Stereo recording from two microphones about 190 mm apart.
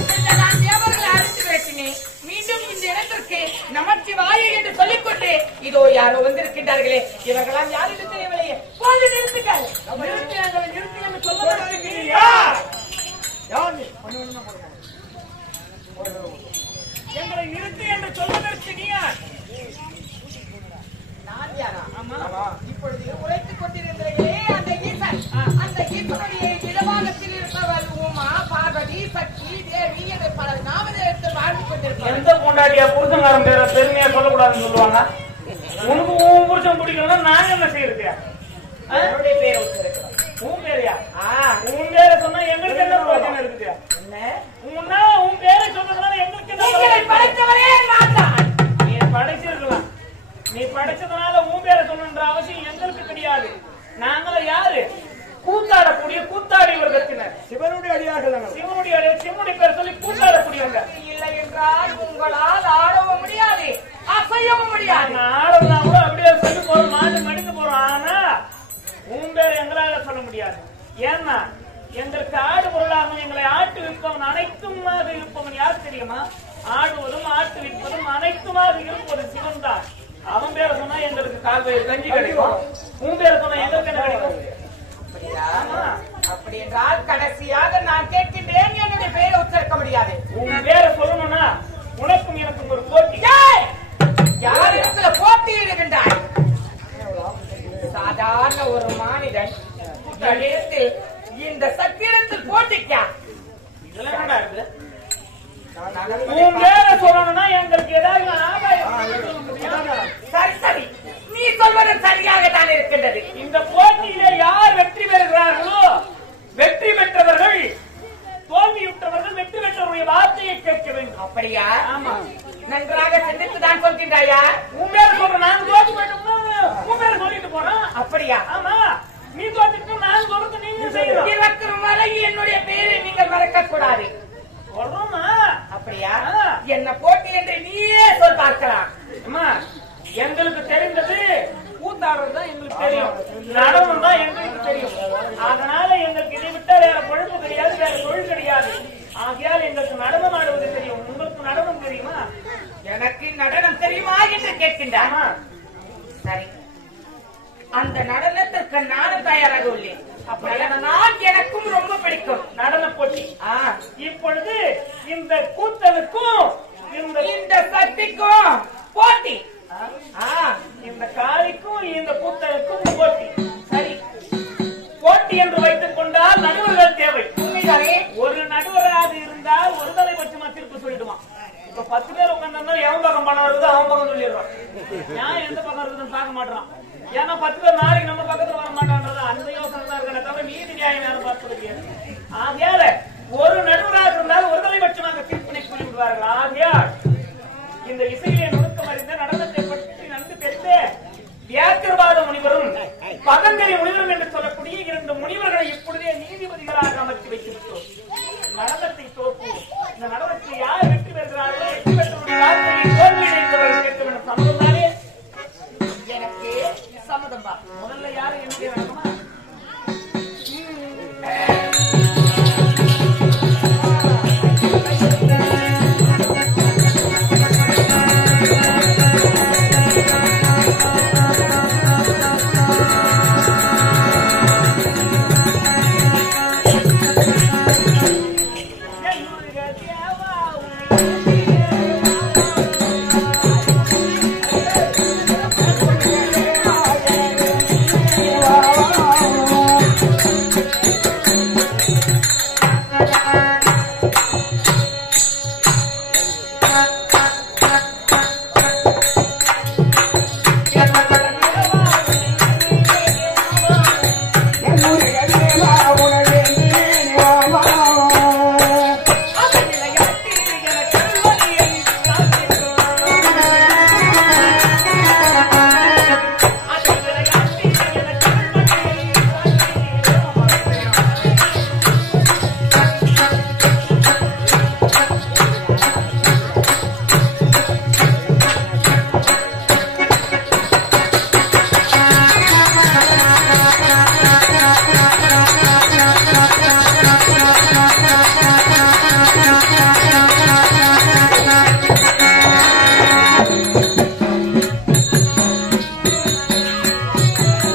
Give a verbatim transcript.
மீண்டும் இந்த இடத்திற்கு நமச்சிவாய என்று சொல்லிக்கொண்டு இதோ யாரோ வந்திருக்கின்றார்களே, இவர்களாம் யார் என்று தெரியவில்லையே. போது நிறுத்துங்கள், நிறுத்தி சொல்ல எங்களை நிறுத்து என்று சொல்வதற்கு நீ யார்? நான் யாரா? ஆமா, இப்பொழுது உரைத்துக் கொண்டிருந்தீர்களே அந்த ஈசன், அந்த ஈசனுடைய இடபாகத்தில் இருப்பவர் உமா, பார்வதி, சக்தி, தேவி என்ற பல நாமதேவத்தை வாழ்ந்து கொண்டிருப்பார். எந்த கொண்டாடியா புருஷங்காரன் பேர பெருமையா சொல்லக்கூடாதுன்னு சொல்லுவாங்க. உனக்கு உன் புருஷன் பிடிக்கணும், நாங்க என்ன செய்யறது? என்னுடைய பேரை வச்சிருக்கிறோம். உன் பேரையா? உன் பேரை சொன்னா எங்களுக்கு என்ன பிரச்சனை இருக்குது? என்ன உன் பேரை சொன்னதுனால எங்களுக்கு படைத்தவரே நான் தான். நீ படைச்சிருக்கலாம், நீ படைச்சதுனால உன் பேரை சொல்லணுன்ற அவசியம் எங்களுக்கு கிடையாது. நாங்களும் யாரு? கூத்தாடக்கூடிய கூத்தாடி வர்க்கத்தினர், சிவனுடைய அடியார்கள். சிவனுடைய அடியா சிவனுடைய பேர் சொல்லி கூத்தாடக்கூடியவங்க. இல்லை என்றால் உங்களால் ஆடவும் முடியாது, அசையவும் முடியாது. ஆடவுனா கூட அப்படியே சொல்லி போறோம், மாட்டு மடிந்து போறோம். ஆனா உன் பேர் எங்களால சொல்ல முடியாது. ஏன்னா எங்களுக்கு ஆடு பொருளாக எங்களை ஆட்டு விற்பவன் அனைத்துமாக இருப்பவன் யார் தெரியுமா? ஆடுவதும் ஆட்டு விற்பதும் அனைத்துமாக இருப்பது சிவன் தான். அவன் பேரை சொன்னா எங்களுக்கு கால்வாய் கஞ்சி கிடைக்கும், உன் பேரை சொன்னா எங்களுக்கு என்ன கிடைக்கும்? அப்படி என்றால் கடைசியாக நான் கேட்கின்றேன், என்னுடைய பெயரை உச்சரிக்க முடியாது. உன் பேரை சொல்லணும்னா உனக்கும் எனக்கும் ஒரு போட்டி. யார் இடத்துல போட்டி இருக்கின்றாய்? சாதாரண ஒரு மாநிலன் இந்த சத்திரத்தில் போட்டிக்கா? உன் பேரை சொல்லணும்னா எங்களுக்கு ஏதாவது சரி சரி, நீ சொல்வது சரியாக தான் இருக்கின்றது. இந்த போட்டியில யார் வெற்றி பெறுகிறார்களோ, வெற்றி பெற்றவர்கள் தோல்வியுற்றவர்கள் வெற்றி பெற்றவருடைய வார்த்தையை கேட்க வேண்டும். அப்படியா? ஆமா. நன்றாக சிந்தித்து தான் சொல்கின்றாயா? உன் பேரை சொல்ற நான் தோற்று போயிட்டோம்னா உன் பேரை சொல்லிட்டு போறேன். அப்படியா? ஆமா. நீ தோற்றுட்டு நான் சொல்றது நீங்க செய்யணும். இருக்கிற வரை என்னுடைய பெயரை நீங்கள் மறக்க கூடாது. சொல்றோமா? அப்படியா? என்ன போட்டி என்று நீயே சொல் பார்க்கலாம். அம்மா, எங்களுக்கு தெரிந்தது கூத்தாடுறது தான் எங்களுக்கு தெரியும், நடனம் தான் எங்களுக்கு தெரியும். அதனால எங்களுக்கு இதை விட்டா வேற பொழுது கிடையாது, வேற தொழில் கிடையாது. ஆகையால் எங்களுக்கு நடனம் ஆடுவது தெரியும். உங்களுக்கு நடனம் தெரியுமா? எனக்கு நடனம் தெரியுமா என்று கேட்கின்றான். சரி, அந்த நடனத்திற்கு நானும் தயாராக உள்ளேன். நான் எனக்கும் ரொம்ப பிடிக்கும் நடன போட்டி. இப்பொழுது இந்த கூத்தலுக்கும் இந்த சக்திக்கும் போட்டி. இந்த காளிக்கும் இந்த கூத்தலுக்கும் போட்டி. சரி, போட்டி என்று வைத்துக் கொண்டால் நடுவர்கள் தேவை. ஒரு நடுவராக இருந்தால் ஒரு தலைபட்சமா தீர்ப்பு சொல்லிடுவான். இப்ப பத்து பேர் உட்கார்ந்தா எவன் பக்கம் பணம் இருக்குது அவன் பக்கம் சொல்லிடுவான். ஏன் எந்த பக்கம் இருக்குதுன்னு பார்க்க மாட்டான். ஏன்னா பத்து பேர் நாளைக்கு நம்ம பக்கத்துல வர மாட்டான்றது அந்த யோசனை தான் இருக்கிற தவிர நீதி நியாயம் யாரும் பார்ப்பது. ஆகையால ஒரு நடுவராக இருந்தால் ஒரு தலைபட்சமாக தீர்ப்பினை கூறிவிடுவார்கள். ஆகையால் இந்த இசையிலே நுணுக்கம் அறிந்த நடனத்தை பற்றி நன்கு தெரிந்த வியாக்கிரபாத முனிவரும் பதஞ்சலி முனிவரும் என்று சொல்லக்கூடிய இரண்டு முனிவர்களை இப்பொழுதே நீதிபதிகளாக அமைத்து வைத்திருக்கிறோம். நடனத்தை தோற்கும் இந்த நடனத்தில் யார் வெற்றி பெறுகிறார்களோ வெற்றி பெற்றவர்கள் தோல்வி அடைந்தவர்கள் கேட்க வேண்டும். சம்மதம் தானே? எனக்கு சம்மதம் தான். முதல்ல யாரு என்னுடைய நடனமா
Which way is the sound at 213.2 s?
35° left (ahead or behind).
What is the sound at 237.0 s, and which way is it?
Music, 10° left (ahead or behind).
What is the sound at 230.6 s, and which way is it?
Music, 10° left (ahead or behind).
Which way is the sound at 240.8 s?
10° left (ahead or behind).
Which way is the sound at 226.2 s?
10° left (ahead or behind).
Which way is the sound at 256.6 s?
10° left (ahead or behind).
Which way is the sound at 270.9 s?
10° left (ahead or behind).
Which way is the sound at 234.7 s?
35° left (ahead or behind).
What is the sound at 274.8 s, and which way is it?
Music, 10° left (ahead or behind).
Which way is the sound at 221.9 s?
10° left (ahead or behind).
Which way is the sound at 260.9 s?
10° left (ahead or behind).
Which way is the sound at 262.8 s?
10° left (ahead or behind).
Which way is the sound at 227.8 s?
35° left (ahead or behind).